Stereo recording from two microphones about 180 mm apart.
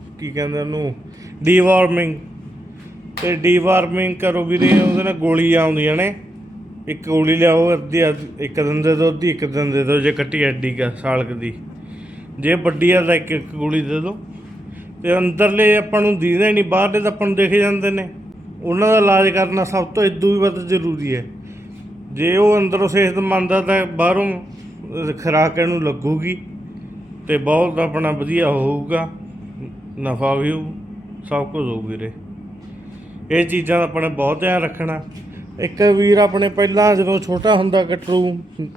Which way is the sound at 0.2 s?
20° right (ahead or behind).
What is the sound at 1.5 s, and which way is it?
A man's voice, 10° right (ahead or behind).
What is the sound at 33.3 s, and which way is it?
A man's voice, 10° right (ahead or behind).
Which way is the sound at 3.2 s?
15° right (ahead or behind).